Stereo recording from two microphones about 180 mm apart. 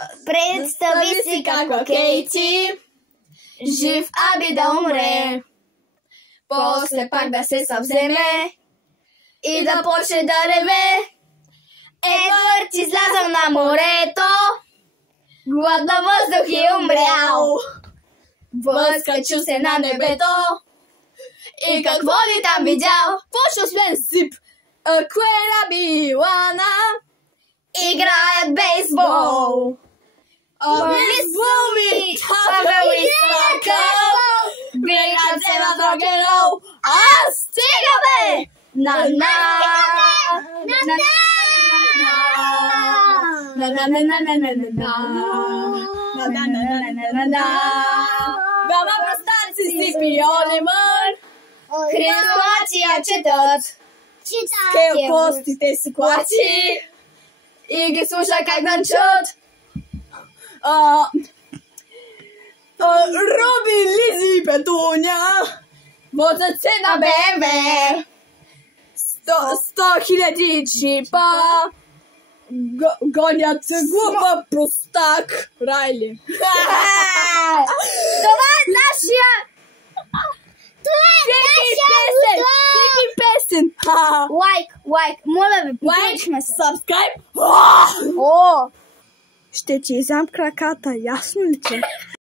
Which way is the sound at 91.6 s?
Centre (ahead or behind).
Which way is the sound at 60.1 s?
20° left (ahead or behind).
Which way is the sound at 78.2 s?
5° right (ahead or behind).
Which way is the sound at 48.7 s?
30° left (ahead or behind).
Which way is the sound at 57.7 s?
20° left (ahead or behind).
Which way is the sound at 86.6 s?
30° left (ahead or behind).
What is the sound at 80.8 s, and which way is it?
A child's voice, 35° right (ahead or behind).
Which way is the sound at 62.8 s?
15° left (ahead or behind).